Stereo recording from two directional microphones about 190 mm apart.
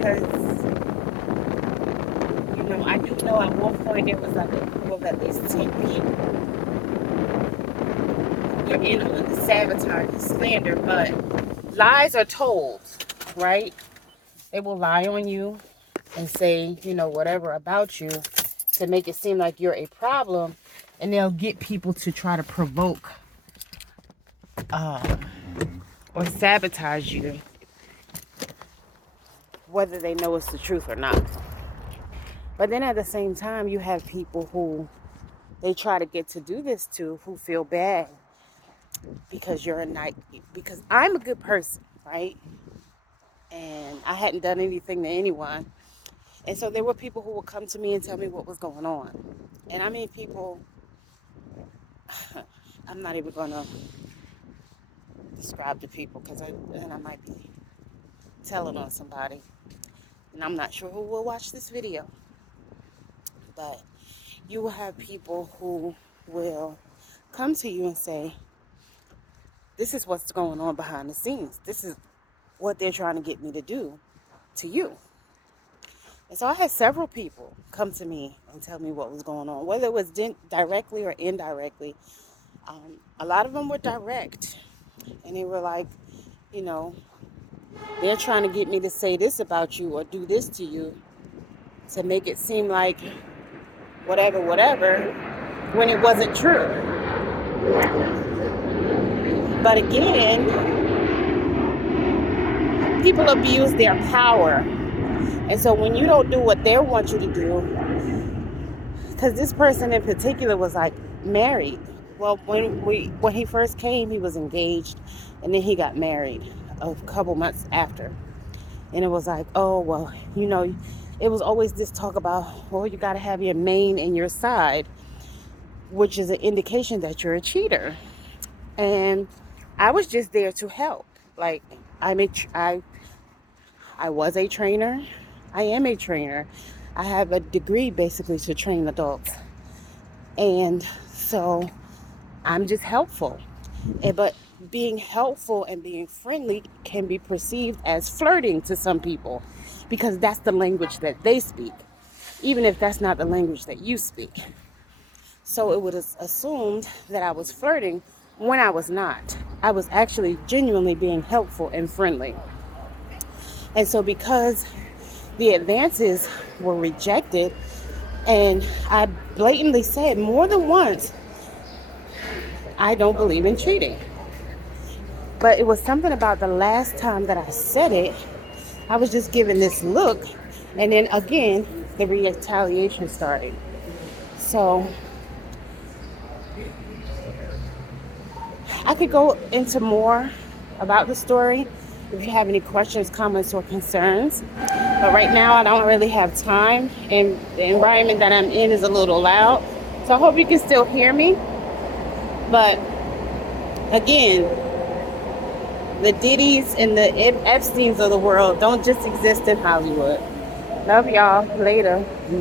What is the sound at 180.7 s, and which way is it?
A woman's voice, 40° right (ahead or behind).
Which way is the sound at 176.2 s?
20° right (ahead or behind).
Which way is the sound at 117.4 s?
30° right (ahead or behind).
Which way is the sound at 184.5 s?
25° right (ahead or behind).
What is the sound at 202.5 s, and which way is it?
Speech, 35° right (ahead or behind).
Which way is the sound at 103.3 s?
30° right (ahead or behind).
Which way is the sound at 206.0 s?
30° right (ahead or behind).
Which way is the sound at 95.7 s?
Centre (ahead or behind).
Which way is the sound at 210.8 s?
15° right (ahead or behind).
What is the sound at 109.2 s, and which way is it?
Speech, 30° right (ahead or behind).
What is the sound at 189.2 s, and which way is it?
Speech, 20° right (ahead or behind).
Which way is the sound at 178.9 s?
35° right (ahead or behind).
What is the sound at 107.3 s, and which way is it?
Speech, 10° right (ahead or behind).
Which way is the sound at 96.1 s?
15° right (ahead or behind).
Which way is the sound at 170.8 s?
20° right (ahead or behind).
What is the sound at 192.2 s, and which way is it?
Speech, 35° right (ahead or behind).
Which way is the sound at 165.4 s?
30° right (ahead or behind).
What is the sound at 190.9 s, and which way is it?
Speech, 20° right (ahead or behind).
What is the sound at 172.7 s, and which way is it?
A woman's voice, 30° right (ahead or behind).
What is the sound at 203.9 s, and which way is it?
Speech, 30° right (ahead or behind).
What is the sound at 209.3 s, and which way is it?
Speech, 20° right (ahead or behind).